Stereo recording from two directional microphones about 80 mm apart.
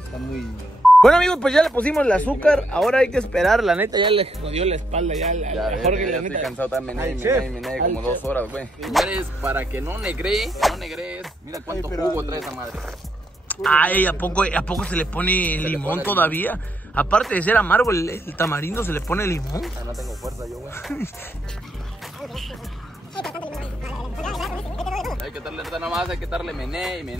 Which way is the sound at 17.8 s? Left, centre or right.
Left.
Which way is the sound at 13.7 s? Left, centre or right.
Centre.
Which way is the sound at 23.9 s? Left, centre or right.
Centre.